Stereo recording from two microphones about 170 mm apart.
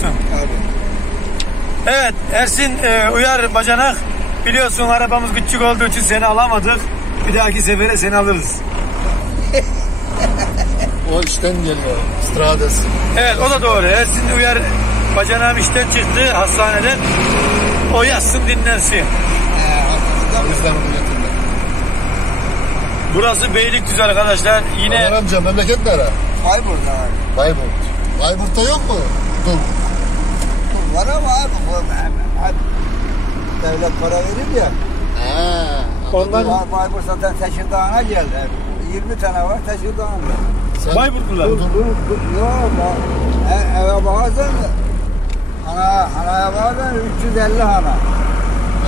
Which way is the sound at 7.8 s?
20° left (ahead or behind).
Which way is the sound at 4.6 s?
15° left (ahead or behind).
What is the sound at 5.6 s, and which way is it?
Speech, centre (ahead or behind).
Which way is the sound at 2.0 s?
Centre (ahead or behind).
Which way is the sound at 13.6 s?
15° right (ahead or behind).